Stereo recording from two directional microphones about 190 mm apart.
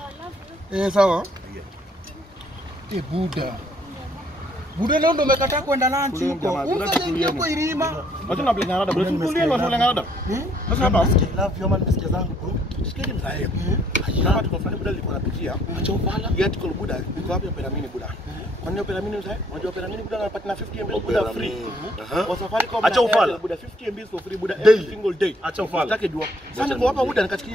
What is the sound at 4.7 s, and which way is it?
A man's voice, 25° right (ahead or behind).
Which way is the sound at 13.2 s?
10° left (ahead or behind).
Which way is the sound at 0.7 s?
5° right (ahead or behind).